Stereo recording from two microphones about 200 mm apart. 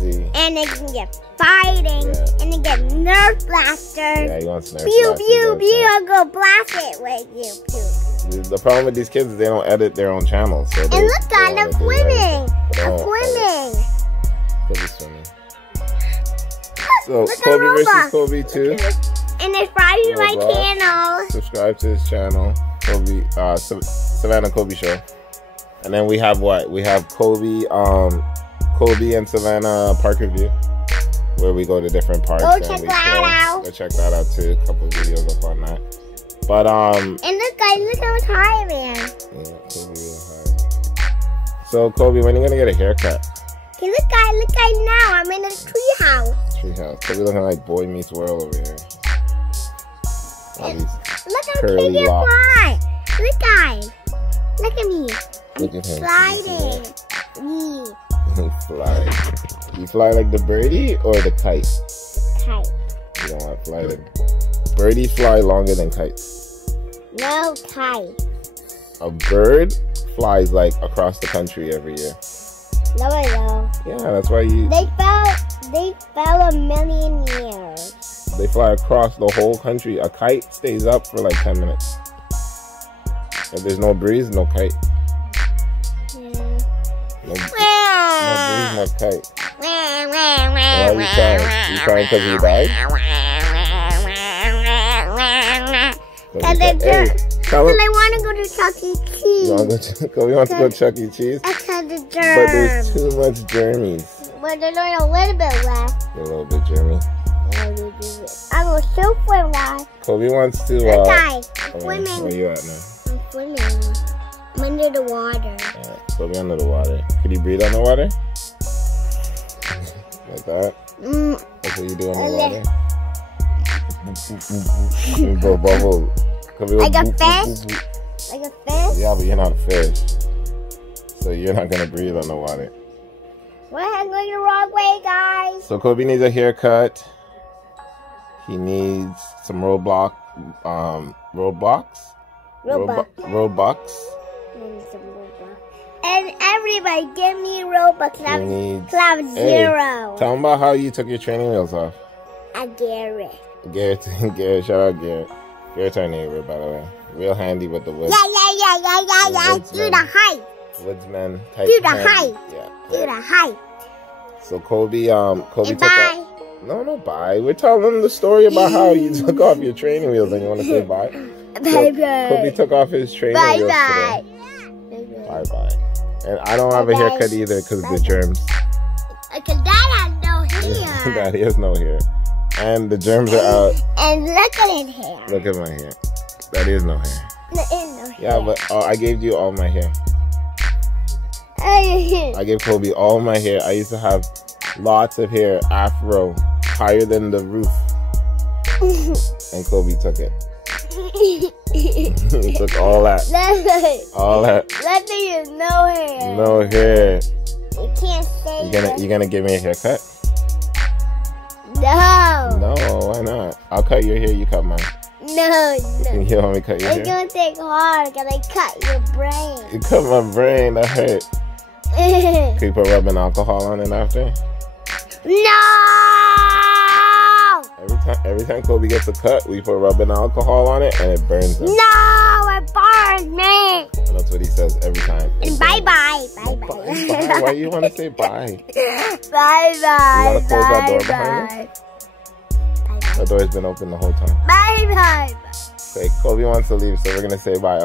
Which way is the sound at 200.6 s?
Centre (ahead or behind).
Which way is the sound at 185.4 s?
5° right (ahead or behind).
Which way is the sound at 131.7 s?
Centre (ahead or behind).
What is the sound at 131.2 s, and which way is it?
Speech, 10° right (ahead or behind).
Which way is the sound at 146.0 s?
5° left (ahead or behind).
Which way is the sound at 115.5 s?
Centre (ahead or behind).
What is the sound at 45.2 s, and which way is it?
Music, 20° right (ahead or behind).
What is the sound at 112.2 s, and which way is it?
Speech, 35° right (ahead or behind).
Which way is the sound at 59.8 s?
15° right (ahead or behind).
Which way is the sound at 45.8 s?
15° right (ahead or behind).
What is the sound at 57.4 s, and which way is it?
A child's voice, 15° right (ahead or behind).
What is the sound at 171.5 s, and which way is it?
A child's voice, 5° left (ahead or behind).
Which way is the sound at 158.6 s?
10° left (ahead or behind).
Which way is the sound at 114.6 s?
20° right (ahead or behind).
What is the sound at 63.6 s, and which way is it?
Speech, centre (ahead or behind).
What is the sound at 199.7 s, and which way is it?
Speech, 15° right (ahead or behind).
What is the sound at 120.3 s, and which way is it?
Speech, 15° right (ahead or behind).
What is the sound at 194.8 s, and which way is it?
Speech, 10° right (ahead or behind).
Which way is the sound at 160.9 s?
10° right (ahead or behind).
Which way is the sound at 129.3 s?
15° right (ahead or behind).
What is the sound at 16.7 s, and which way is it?
A child's voice, centre (ahead or behind).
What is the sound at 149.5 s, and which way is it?
A child's voice, 5° left (ahead or behind).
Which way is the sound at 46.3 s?
Centre (ahead or behind).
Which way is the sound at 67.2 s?
Centre (ahead or behind).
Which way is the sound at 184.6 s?
25° right (ahead or behind).